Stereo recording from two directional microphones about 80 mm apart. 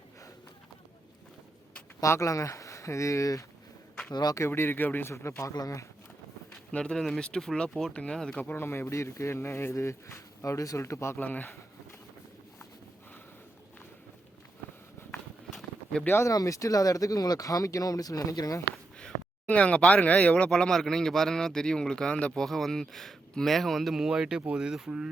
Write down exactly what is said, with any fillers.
பார்க்கலாங்க இது ராக் எப்படி இருக்குது அப்படின்னு சொல்லிட்டு பார்க்கலாங்க. இந்த இடத்துல இந்த மிஸ்ட்டு ஃபுல்லாக போட்டுங்க, அதுக்கப்புறம் நம்ம எப்படி இருக்குது என்ன இது அப்படின்னு சொல்லிட்டு பார்க்கலாங்க. எப்படியாவது நான் மிஸ்ட் இல்லாத இடத்துக்கு உங்களை காமிக்கணும் அப்படின்னு சொல்லி நினைக்கிறேங்க. அங்கே பாருங்கள் எவ்வளோ பள்ளமாக இருக்குன்னு. இங்கே பாருங்கன்னா தெரியும் உங்களுக்கு, அந்த புகை வந்து மேகம் வந்து மூவ் ஆகிட்டே போகுது. இது ஃபுல்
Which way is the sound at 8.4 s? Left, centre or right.
Left.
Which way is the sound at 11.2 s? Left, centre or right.
Left.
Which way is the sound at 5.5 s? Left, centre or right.
Left.